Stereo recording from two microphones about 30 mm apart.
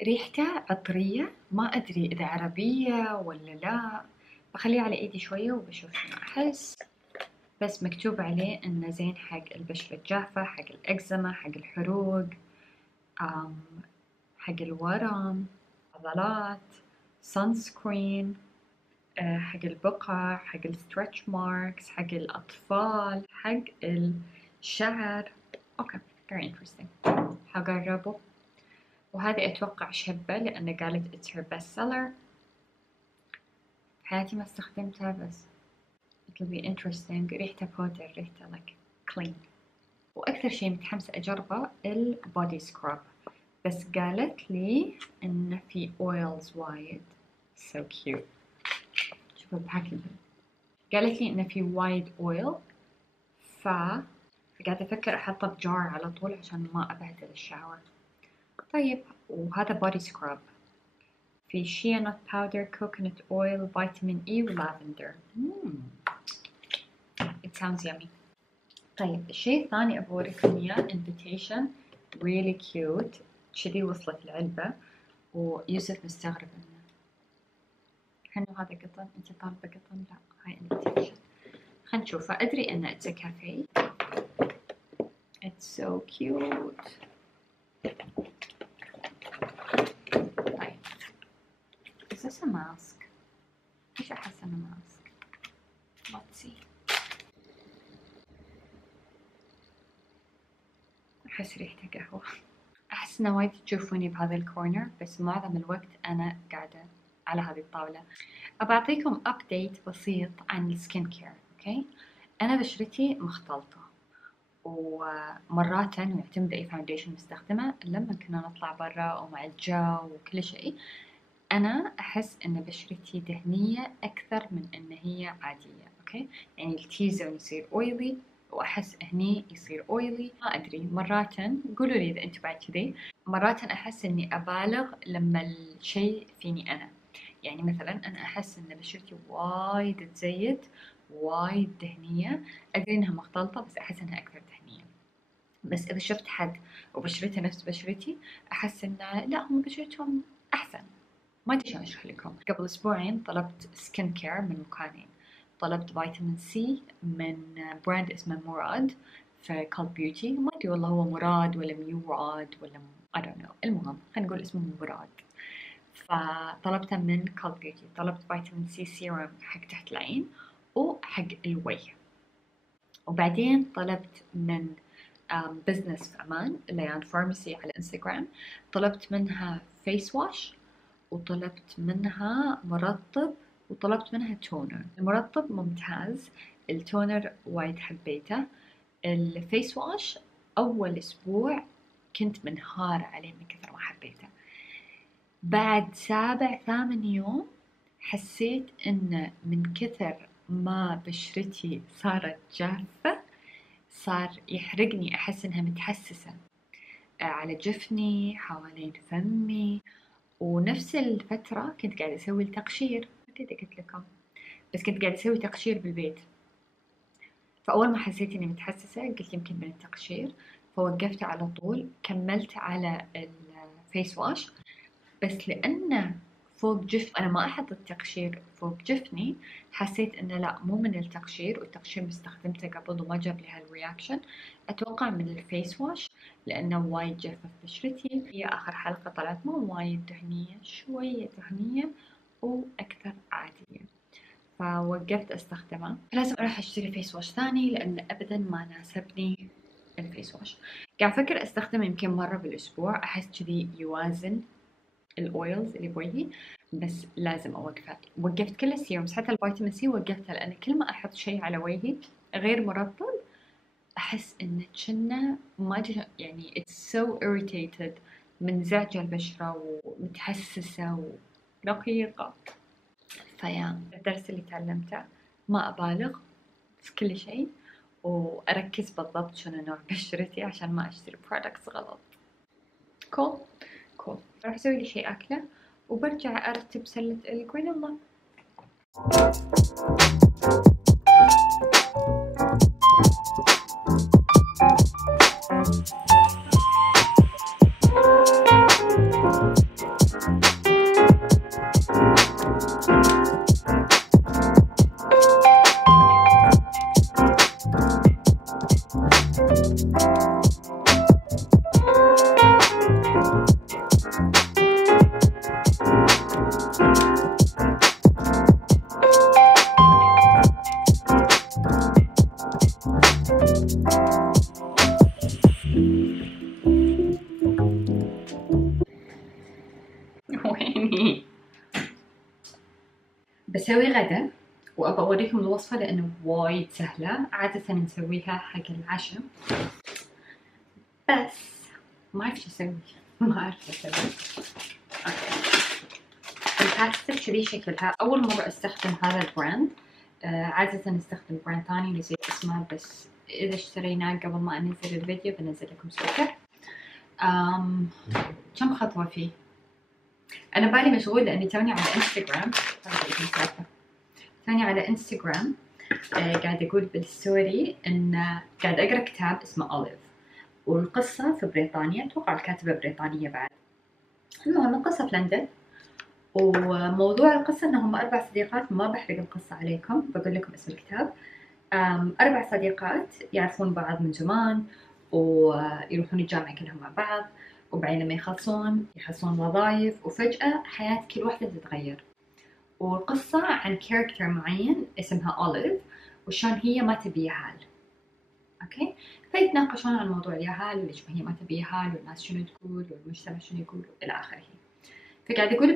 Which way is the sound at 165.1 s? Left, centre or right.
Centre.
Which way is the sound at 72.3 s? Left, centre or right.
Centre.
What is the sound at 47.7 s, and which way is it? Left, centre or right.
Camera, centre.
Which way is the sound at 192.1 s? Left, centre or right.
Centre.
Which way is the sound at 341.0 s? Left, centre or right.
Centre.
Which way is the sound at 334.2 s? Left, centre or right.
Centre.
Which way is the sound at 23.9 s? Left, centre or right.
Centre.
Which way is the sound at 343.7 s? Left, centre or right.
Centre.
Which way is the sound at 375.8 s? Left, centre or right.
Left.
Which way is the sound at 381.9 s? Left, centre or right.
Centre.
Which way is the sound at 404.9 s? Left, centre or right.
Centre.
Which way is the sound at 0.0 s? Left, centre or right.
Centre.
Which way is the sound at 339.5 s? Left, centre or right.
Centre.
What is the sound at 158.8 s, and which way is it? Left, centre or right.
A woman's voice, centre.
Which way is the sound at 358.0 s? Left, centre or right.
Centre.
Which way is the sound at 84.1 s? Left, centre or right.
Centre.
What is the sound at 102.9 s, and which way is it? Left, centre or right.
Speech, centre.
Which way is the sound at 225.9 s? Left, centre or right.
Centre.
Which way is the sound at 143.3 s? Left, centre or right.
Centre.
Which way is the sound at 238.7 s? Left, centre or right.
Centre.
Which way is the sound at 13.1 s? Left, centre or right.
Centre.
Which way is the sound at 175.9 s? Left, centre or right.
Right.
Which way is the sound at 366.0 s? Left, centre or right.
Centre.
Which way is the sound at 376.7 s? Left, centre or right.
Centre.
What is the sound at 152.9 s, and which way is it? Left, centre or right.
Speech, centre.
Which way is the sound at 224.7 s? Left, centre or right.
Centre.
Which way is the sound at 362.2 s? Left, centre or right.
Left.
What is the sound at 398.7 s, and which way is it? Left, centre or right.
Speech, centre.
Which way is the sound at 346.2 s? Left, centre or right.
Centre.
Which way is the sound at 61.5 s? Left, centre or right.
Centre.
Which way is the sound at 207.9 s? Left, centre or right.
Centre.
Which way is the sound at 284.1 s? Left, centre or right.
Centre.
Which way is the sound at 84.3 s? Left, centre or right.
Centre.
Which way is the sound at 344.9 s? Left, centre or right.
Centre.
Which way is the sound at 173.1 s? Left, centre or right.
Centre.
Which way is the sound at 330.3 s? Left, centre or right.
Centre.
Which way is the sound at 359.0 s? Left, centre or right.
Centre.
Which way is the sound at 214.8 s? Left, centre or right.
Centre.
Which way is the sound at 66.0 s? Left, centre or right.
Centre.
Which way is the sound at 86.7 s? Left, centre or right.
Centre.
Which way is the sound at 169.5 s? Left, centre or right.
Centre.